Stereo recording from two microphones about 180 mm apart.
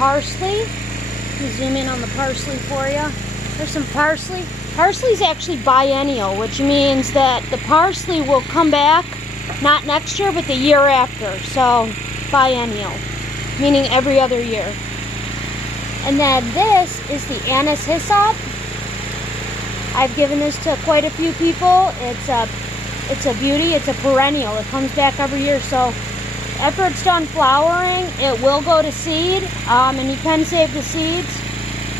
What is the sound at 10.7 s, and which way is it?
Speech, 30° left (ahead or behind).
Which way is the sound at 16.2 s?
15° left (ahead or behind).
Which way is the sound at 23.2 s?
15° left (ahead or behind).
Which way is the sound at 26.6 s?
15° left (ahead or behind).